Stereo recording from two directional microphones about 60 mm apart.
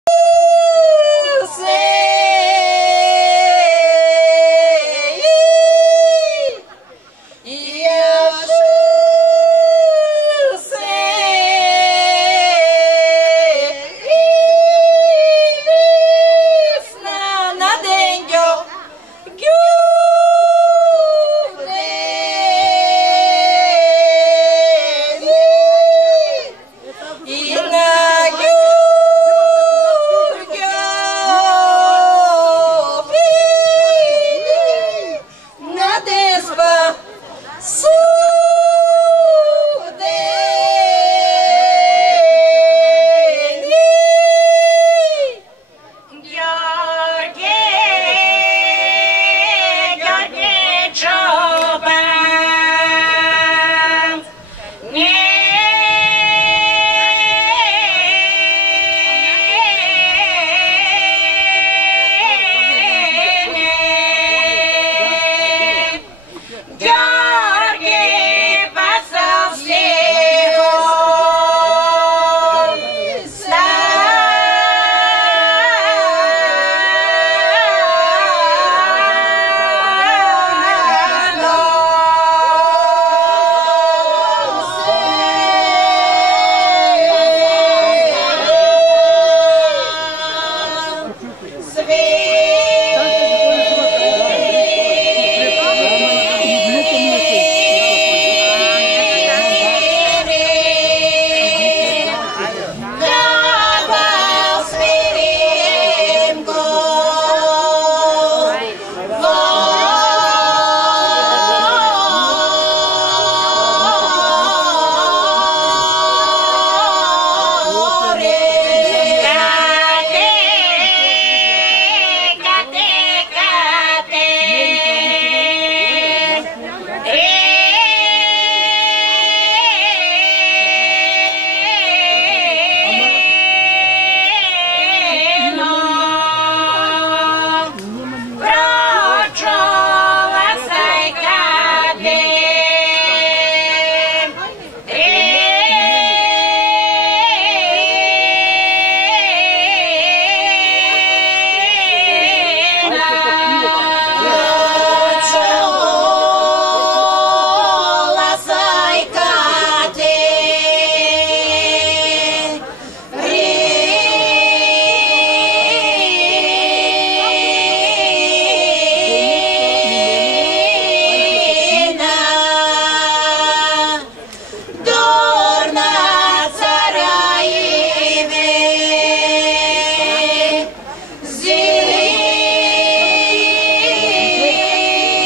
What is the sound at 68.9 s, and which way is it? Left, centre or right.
Music, right.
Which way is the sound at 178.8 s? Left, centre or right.
Centre.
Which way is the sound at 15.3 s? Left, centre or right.
Right.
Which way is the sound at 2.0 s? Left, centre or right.
Centre.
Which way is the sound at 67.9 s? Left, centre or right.
Right.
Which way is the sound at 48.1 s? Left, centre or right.
Right.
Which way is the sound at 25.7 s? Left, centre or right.
Centre.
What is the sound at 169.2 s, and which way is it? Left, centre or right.
Singing, right.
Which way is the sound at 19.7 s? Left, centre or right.
Right.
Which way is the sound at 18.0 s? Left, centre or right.
Right.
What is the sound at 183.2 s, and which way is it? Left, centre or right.
Music, centre.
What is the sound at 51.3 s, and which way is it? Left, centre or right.
Music, left.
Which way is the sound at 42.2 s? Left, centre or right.
Right.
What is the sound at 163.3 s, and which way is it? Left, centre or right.
Female singing, centre.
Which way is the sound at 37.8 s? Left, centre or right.
Right.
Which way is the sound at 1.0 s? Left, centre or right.
Right.